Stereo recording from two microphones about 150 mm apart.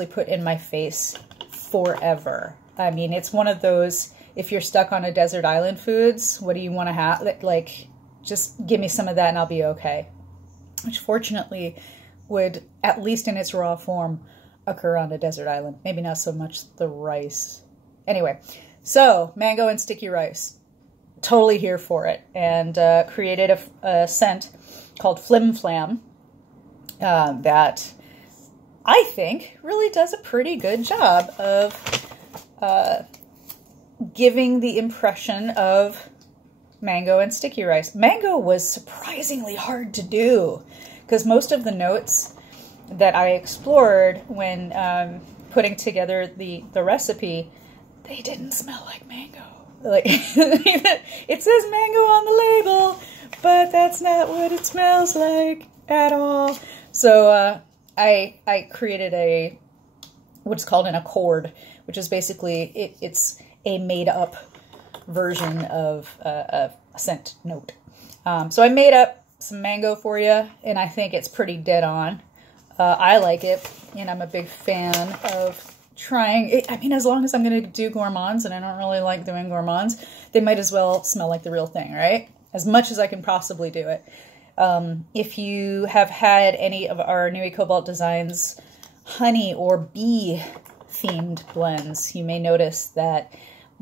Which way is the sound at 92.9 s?
55° right (ahead or behind).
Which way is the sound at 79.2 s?
15° left (ahead or behind).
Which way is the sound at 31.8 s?
5° right (ahead or behind).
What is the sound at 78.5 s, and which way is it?
Speech, 55° right (ahead or behind).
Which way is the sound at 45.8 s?
50° right (ahead or behind).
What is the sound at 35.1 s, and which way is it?
A woman's voice, 50° right (ahead or behind).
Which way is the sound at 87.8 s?
15° left (ahead or behind).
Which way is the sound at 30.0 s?
55° right (ahead or behind).